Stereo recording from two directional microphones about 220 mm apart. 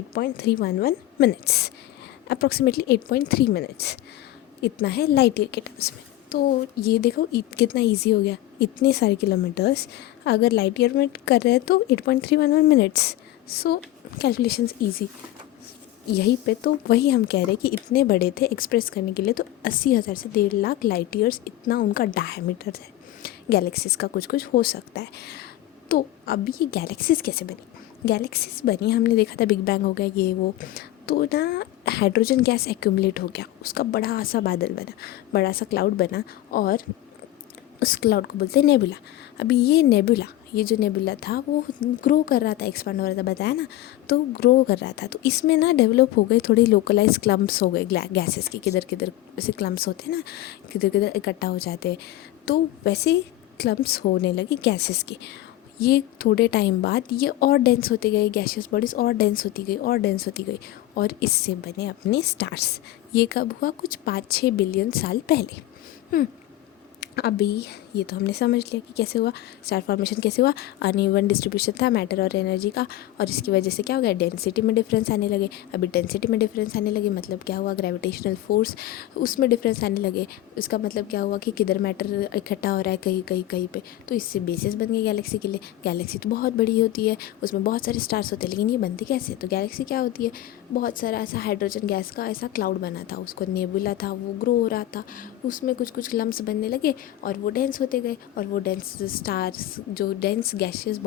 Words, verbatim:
Eight point three one one minutes, approximately eight point three minutes इतना है light year के terms में। तो ये देखो कितना इजी हो गया, इतने सारे किलोमीटर्स अगर लाइट ईयर में कर रहे हैं तो eight point three one one minutes, सो कैलकुलेशंस इजी। यहीं पे तो वही हम कह रहे हैं कि इतने बड़े थे एक्सप्रेस करने के लिए, तो अस्सी हज़ार से डेढ़ लाख लाइट ईयर्स इतना उनका डायमीटर है। गैलेक्सीज़ का कुछ कुछ हो सकता है। तो अब ये गैलेक्सीज़ कैसे बनी? गैलेक्सीज़ बनी हमने देखा था बिग बैंग हो गया ये वो, तो ना हाइड्रोजन गैस एक्यूमुलेट हो गया, उसका बड़ा सा बादल बना, बड़ा सा क्लाउड बना, और उस क्लाउड को बोलते हैं नेबुला। अभी ये नेबुला ये जो नेबुला था वो ग्रो कर रहा था, एक्सपांड हो रहा था, बताया ना, तो ग्रो कर रहा था। तो इसमें ना डेवलप हो गए थोड़ी लोकलाइज क्लम्प्स हो गए गैसेस के, किधर किधर वैसे क्लम्प्स होते हैं ना, किधर किधर इकट्ठा हो जाते हैं, तो वैसे क्लम्प्स होने लगे गैसेस के। ये थोड़े टाइम बाद ये और डेंस होते गए, गैशियस बॉडीज़ और डेंस होती गई और डेंस होती गई, और इससे बने अपने स्टार्स। ये कब हुआ? कुछ पाँच छः बिलियन साल पहले। अभी ये तो हमने समझ लिया कि कैसे हुआ, स्टार फॉर्मेशन कैसे हुआ। अनइवन डिस्ट्रीब्यूशन था मैटर और एनर्जी का, और इसकी वजह से क्या हो गया? डेंसिटी में डिफरेंस आने लगे। अभी डेंसिटी में डिफरेंस आने लगे मतलब क्या हुआ? ग्रेविटेशनल फोर्स उसमें डिफरेंस आने लगे। इसका मतलब क्या हुआ कि किधर मैटर इकट्ठा हो रहा है कहीं कहीं कहीं पे, तो इससे बेसिस बन गई गैलेक्सी के लिए। गैलेक्सी तो बहुत बड़ी होती है, उसमें बहुत सारे स्टार्स होते हैं, लेकिन ये बनती कैसे? तो गैलेक्सी क्या होती है? बहुत सारा ऐसा हाइड्रोजन गैस का ऐसा क्लाउड बना था, उसको नेबुला था, वो ग्रो हो रहा था, उसमें कुछ कुछ लम्प्स बनने लगे और वो डेंस होते गए, और वो डेंस स्टार्स जो डेंस गैशियस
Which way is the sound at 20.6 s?
40° left (ahead or behind).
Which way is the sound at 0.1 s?
45° left (ahead or behind).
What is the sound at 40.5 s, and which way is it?
A woman's voice, 40° left (ahead or behind).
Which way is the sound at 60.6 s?
40° left (ahead or behind).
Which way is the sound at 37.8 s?
45° left (ahead or behind).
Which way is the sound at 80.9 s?
40° left (ahead or behind).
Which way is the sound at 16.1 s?
45° left (ahead or behind).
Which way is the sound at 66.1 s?
40° left (ahead or behind).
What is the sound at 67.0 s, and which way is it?
A woman's voice, 45° left (ahead or behind).